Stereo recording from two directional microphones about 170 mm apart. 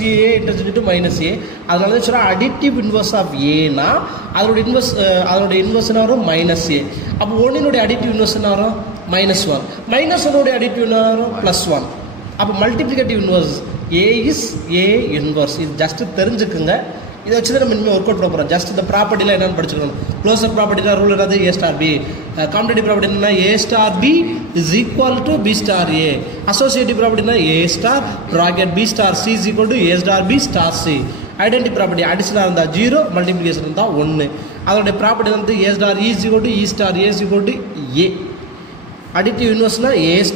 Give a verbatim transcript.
A intersect to minus ஏ. அதனால தான் சொல்கிறேன் அடிட்டிவ் இன்வர்ஸ் ஆஃப் ஏனா அதோட இன்வர்ஸ் அதோட இன்வர்ஸ் என்ன வரும் மைனஸ் ஏ. அப்போ ஒன்றினுடைய அடிட்டிவ் இன்வர்ஸ் என்ன வரும் மைனஸ் ஒன். மைனஸ் ஒன்னுடைய அடிட்டிவ் என்ன வரும் ப்ளஸ் ஒன். அப்போ multiplicative inverse A is A inverse. இது ஜஸ்ட்டு தெரிஞ்சுக்குங்க. இதை வச்சு தான் நம்ம இனிமேல் ஒர்க் அவுட் பண்ண போகிறோம். ஜஸ்ட் இந்த ப்ராப்பர்ட்டிலாம் என்னென்னு படிச்சுக்கணும். க்ளோசர் ப்ராப்பர்ட்டினா ரூல் என்னது ஏ ஸ்டார் பி. காம்படேட்டிவ் ப்ராப்பர்ட்டி என்னன்னா ஏ star B is equal to be star A. Associative ப்ராப்பர்ட்டினா A star bracket B star C is equal to A star B star C. Identity property அடிஷனாக இருந்தால் zero, multiplication இருந்தால் ஒன்று. அதோடைய property வந்து ஏ star i is equal to E star A is equal to A. Additive இன்வர்ஸ்னால் A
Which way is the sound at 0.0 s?
65° right (ahead or behind).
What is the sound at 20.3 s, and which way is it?
A man's voice, 60° right (ahead or behind).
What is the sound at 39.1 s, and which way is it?
A man's voice, 70° right (ahead or behind).